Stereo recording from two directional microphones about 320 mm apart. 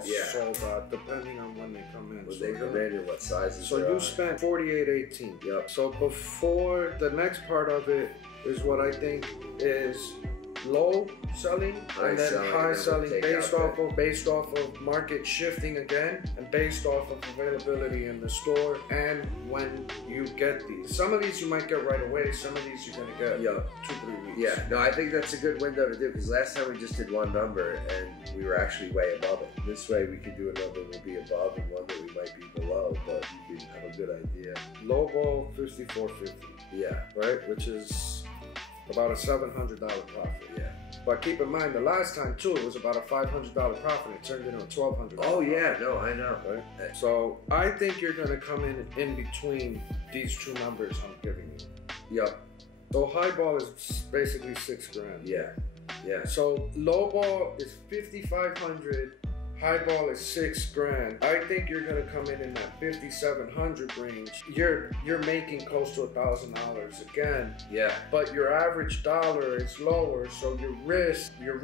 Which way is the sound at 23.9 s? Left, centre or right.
Centre.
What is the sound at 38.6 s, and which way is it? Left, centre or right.
Music, centre.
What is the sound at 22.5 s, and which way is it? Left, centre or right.
Speech, centre.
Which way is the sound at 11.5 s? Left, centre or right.
Centre.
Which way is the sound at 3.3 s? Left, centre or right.
Centre.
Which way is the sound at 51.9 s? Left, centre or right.
Centre.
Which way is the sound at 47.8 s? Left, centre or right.
Centre.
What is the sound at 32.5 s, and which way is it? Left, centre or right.
Speech, centre.